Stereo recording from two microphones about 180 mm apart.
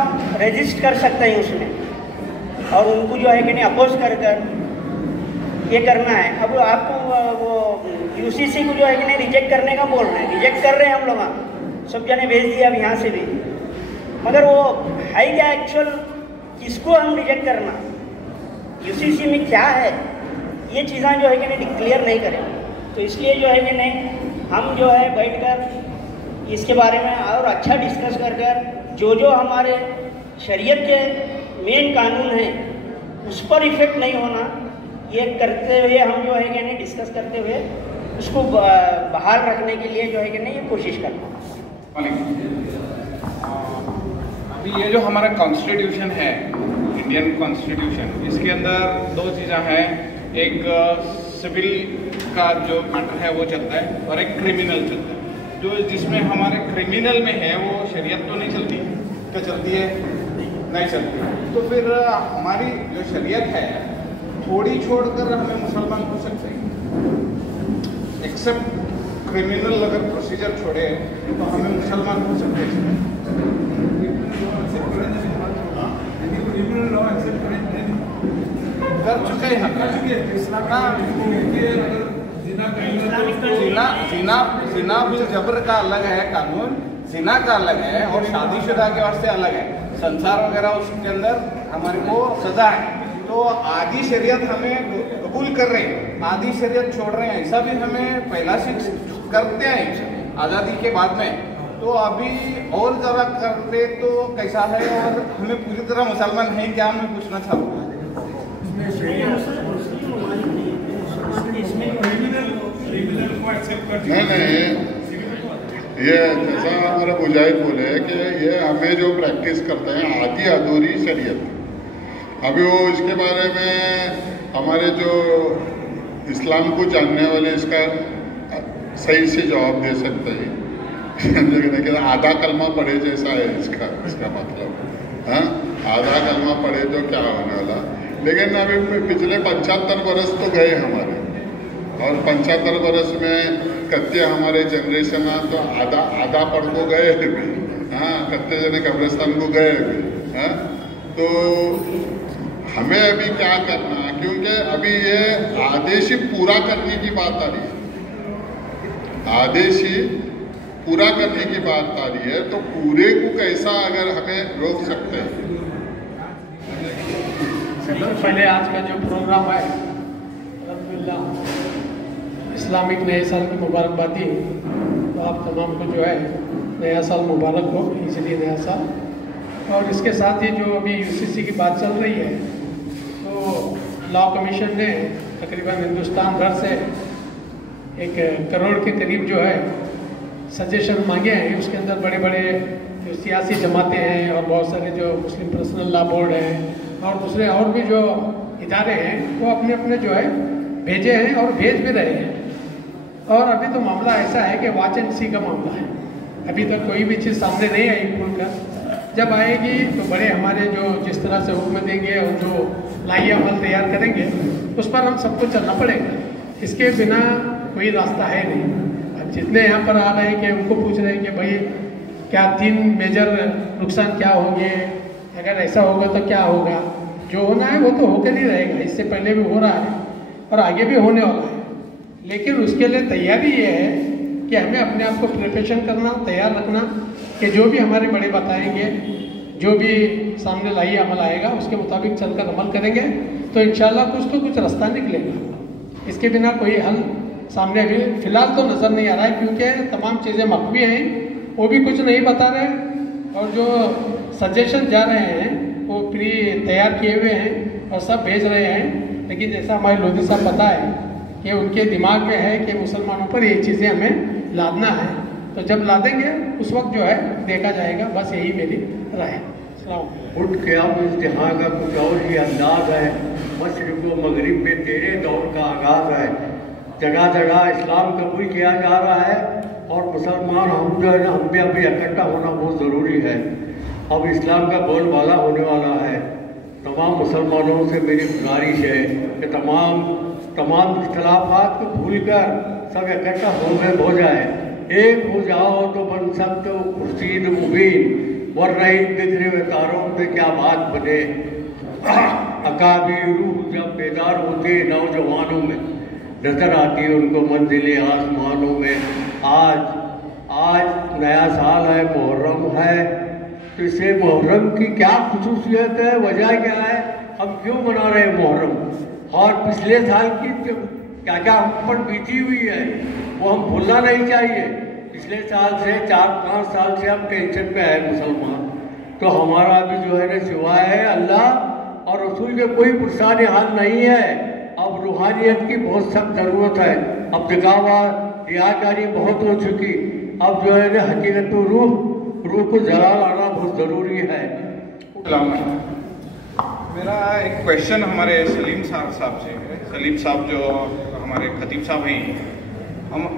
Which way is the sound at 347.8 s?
20° left (ahead or behind).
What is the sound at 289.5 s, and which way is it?
A man's voice, 65° left (ahead or behind).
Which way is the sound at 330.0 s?
65° left (ahead or behind).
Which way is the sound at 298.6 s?
65° left (ahead or behind).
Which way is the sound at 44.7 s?
10° left (ahead or behind).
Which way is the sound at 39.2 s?
65° left (ahead or behind).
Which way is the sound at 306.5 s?
65° left (ahead or behind).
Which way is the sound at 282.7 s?
70° left (ahead or behind).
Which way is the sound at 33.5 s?
35° left (ahead or behind).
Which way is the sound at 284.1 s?
65° left (ahead or behind).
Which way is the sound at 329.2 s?
65° left (ahead or behind).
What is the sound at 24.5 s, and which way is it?
A man's voice, 35° left (ahead or behind).